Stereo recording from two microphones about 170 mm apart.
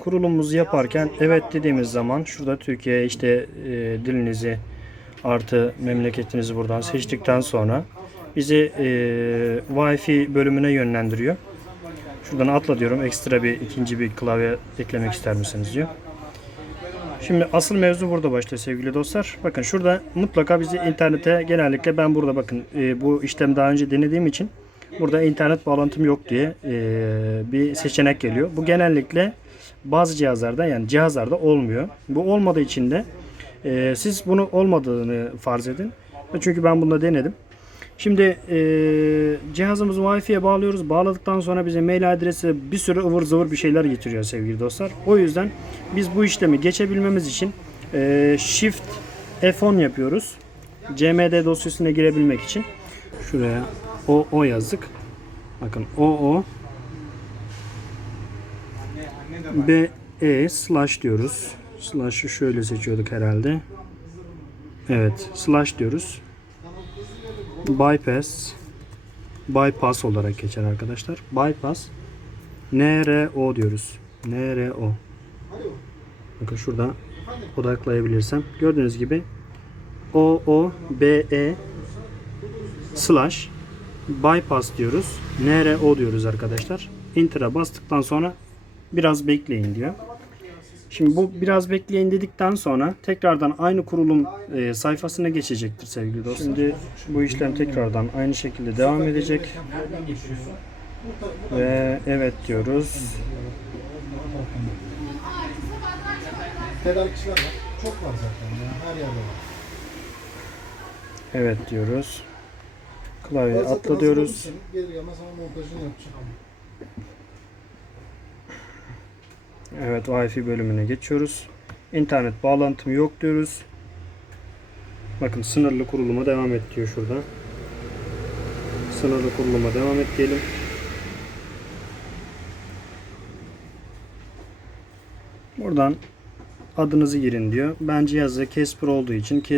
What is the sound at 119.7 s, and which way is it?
Speech, 15° left (ahead or behind).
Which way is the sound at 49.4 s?
15° left (ahead or behind).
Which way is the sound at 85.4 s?
10° left (ahead or behind).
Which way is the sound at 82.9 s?
Centre (ahead or behind).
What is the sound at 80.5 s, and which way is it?
Speech, 5° right (ahead or behind).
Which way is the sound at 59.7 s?
10° left (ahead or behind).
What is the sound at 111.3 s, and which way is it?
Speech, 15° left (ahead or behind).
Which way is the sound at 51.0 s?
5° left (ahead or behind).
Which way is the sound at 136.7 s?
5° right (ahead or behind).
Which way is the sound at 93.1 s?
Centre (ahead or behind).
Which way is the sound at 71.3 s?
25° left (ahead or behind).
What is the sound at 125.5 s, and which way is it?
Speech, centre (ahead or behind).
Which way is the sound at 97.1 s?
15° left (ahead or behind).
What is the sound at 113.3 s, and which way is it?
Speech, 15° left (ahead or behind).